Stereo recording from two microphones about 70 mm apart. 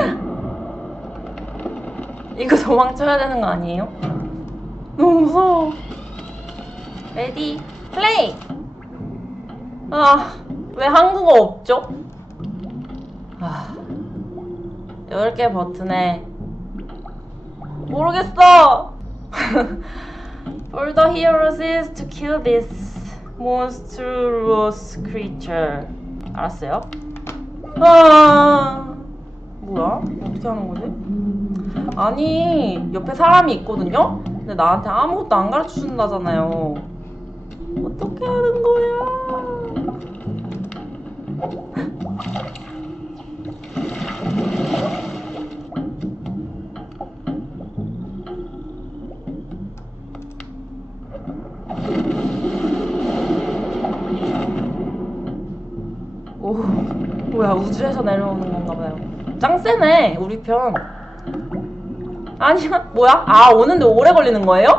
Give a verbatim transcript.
이거 도망쳐야 되는 거 아니에요? 너무 무서워. 레디 플레이. 아, 왜 한국어 없죠? 아, 열 개 버튼에 모르겠어. All the heroes is to kill this monstrous creature. 알았어요? 아, 뭐야? 어떻게 하는 거지? 아니, 옆에 사람이 있거든요? 근데 나한테 아무것도 안 가르쳐 준다잖아요. 어떻게 하는 거야? 오, 뭐야, 우주에서 내려오는 건가 봐요. 짱 세네, 우리 편. 아니야, 뭐야? 아, 오는데 오래 걸리는 거예요?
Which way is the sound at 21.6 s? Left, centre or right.
Centre.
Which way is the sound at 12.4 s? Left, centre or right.
Centre.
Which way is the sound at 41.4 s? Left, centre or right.
Centre.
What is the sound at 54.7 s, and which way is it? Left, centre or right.
Music, centre.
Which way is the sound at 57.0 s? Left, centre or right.
Centre.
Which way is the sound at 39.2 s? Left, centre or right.
Left.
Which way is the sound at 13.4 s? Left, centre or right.
Centre.